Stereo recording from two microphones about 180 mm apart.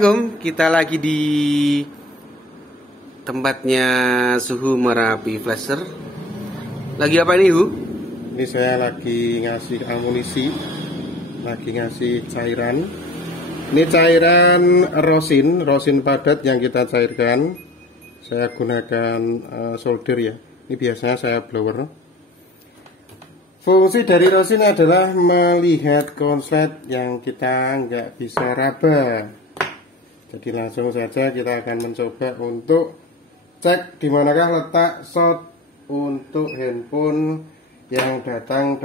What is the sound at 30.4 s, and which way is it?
Speech, 65° left (ahead or behind).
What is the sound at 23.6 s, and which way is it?
Speech, 65° left (ahead or behind).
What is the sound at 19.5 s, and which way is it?
Speech, 70° left (ahead or behind).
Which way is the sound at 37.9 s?
60° left (ahead or behind).